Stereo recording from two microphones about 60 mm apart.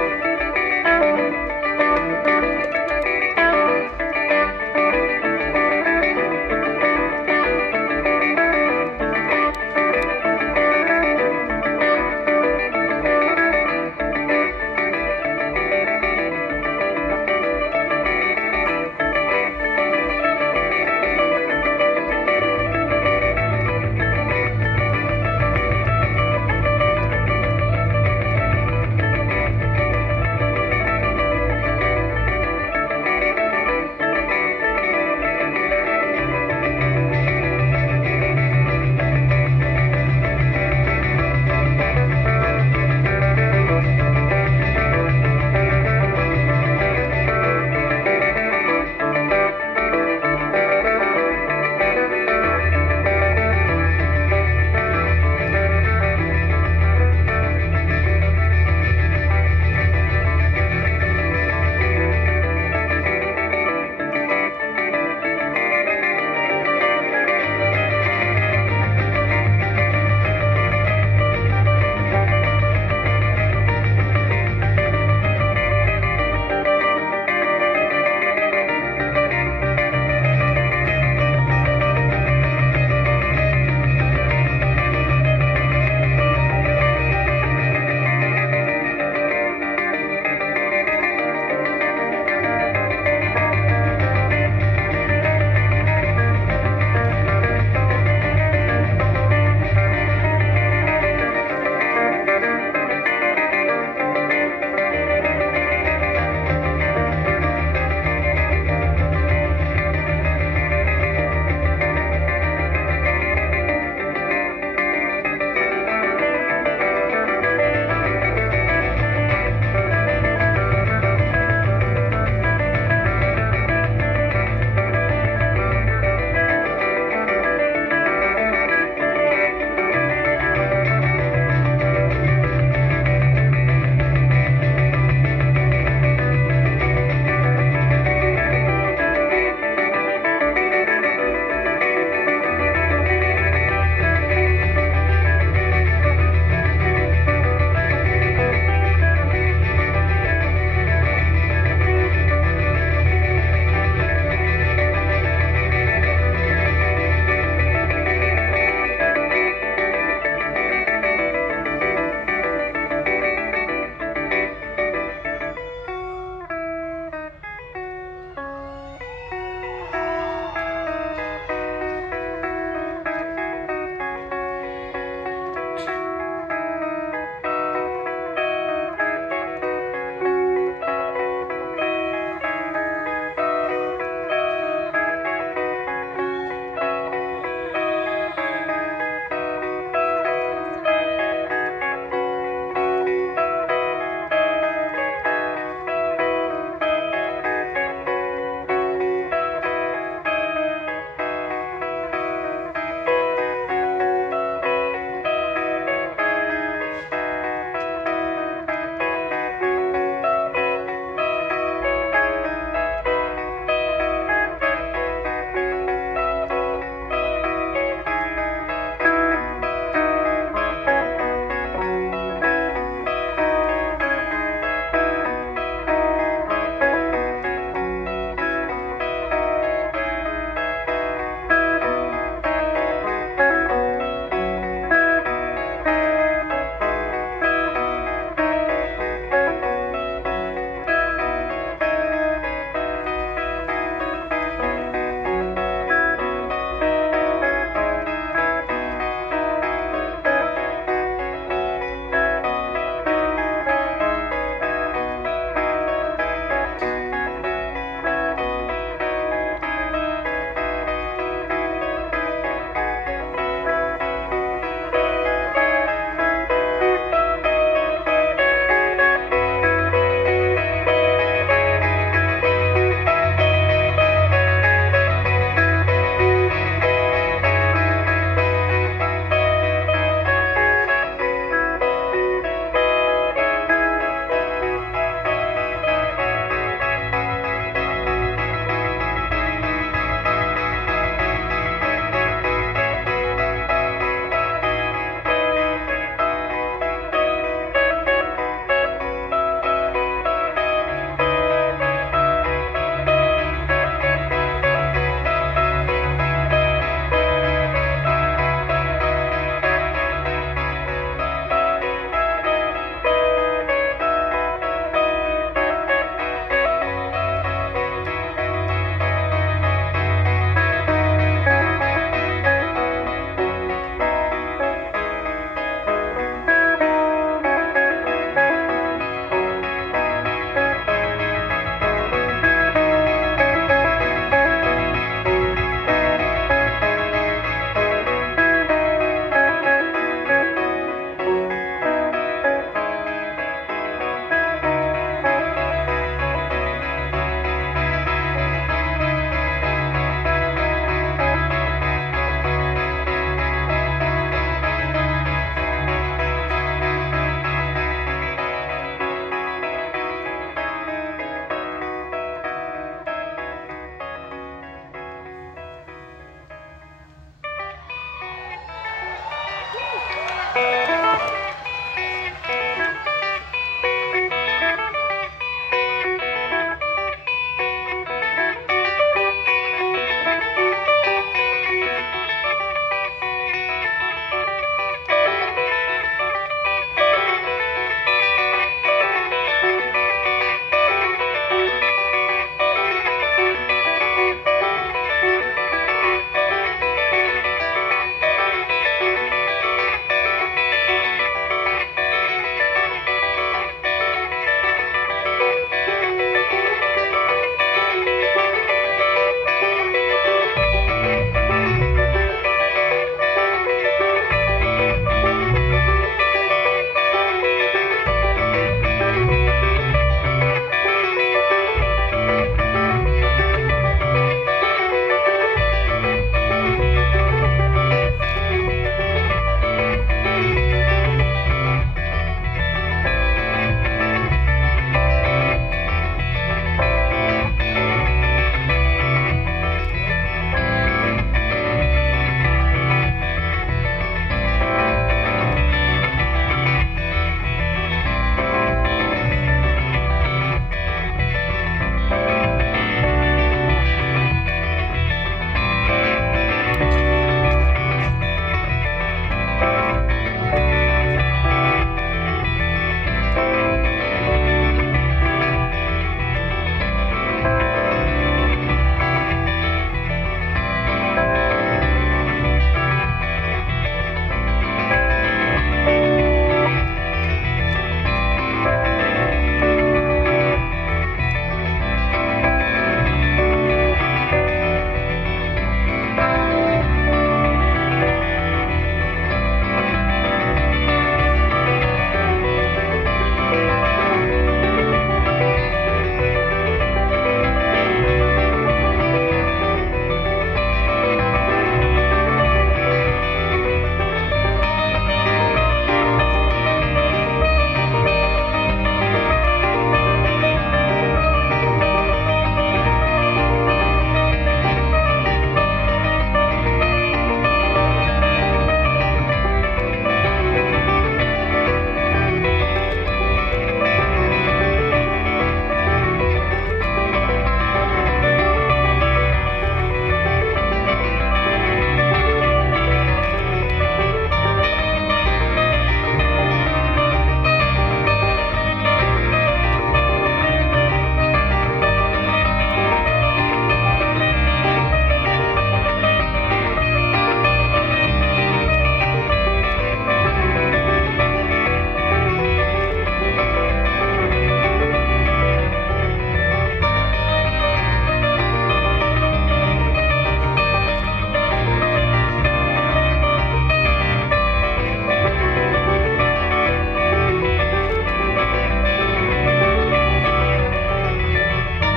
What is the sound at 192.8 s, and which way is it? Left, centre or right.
Music, centre.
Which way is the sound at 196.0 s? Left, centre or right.
Centre.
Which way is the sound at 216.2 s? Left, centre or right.
Centre.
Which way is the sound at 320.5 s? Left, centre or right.
Centre.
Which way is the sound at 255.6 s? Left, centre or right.
Centre.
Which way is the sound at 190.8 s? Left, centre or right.
Centre.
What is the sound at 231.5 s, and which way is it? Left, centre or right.
Music, left.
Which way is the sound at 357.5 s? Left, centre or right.
Centre.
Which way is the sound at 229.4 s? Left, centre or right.
Centre.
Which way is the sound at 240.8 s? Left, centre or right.
Left.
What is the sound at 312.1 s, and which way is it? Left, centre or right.
Music, centre.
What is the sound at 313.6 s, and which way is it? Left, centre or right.
Music, centre.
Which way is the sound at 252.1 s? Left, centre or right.
Centre.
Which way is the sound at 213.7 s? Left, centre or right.
Centre.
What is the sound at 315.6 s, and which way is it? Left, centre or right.
Music, centre.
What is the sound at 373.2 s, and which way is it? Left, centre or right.
Music, left.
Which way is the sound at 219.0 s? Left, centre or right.
Left.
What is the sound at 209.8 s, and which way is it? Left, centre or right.
Music, centre.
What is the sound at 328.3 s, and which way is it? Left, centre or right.
Music, centre.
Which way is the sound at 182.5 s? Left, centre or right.
Left.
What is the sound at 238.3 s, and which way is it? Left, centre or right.
Music, centre.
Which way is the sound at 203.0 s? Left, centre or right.
Centre.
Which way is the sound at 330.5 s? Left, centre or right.
Centre.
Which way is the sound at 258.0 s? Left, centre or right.
Left.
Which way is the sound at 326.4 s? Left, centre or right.
Centre.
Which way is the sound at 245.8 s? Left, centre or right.
Centre.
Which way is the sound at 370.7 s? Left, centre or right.
Left.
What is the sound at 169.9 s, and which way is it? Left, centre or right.
Music, left.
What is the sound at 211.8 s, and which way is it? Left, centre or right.
Music, centre.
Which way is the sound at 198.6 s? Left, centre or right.
Centre.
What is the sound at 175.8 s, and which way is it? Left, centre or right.
Music, centre.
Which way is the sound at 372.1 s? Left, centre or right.
Centre.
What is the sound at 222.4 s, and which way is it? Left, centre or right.
Music, left.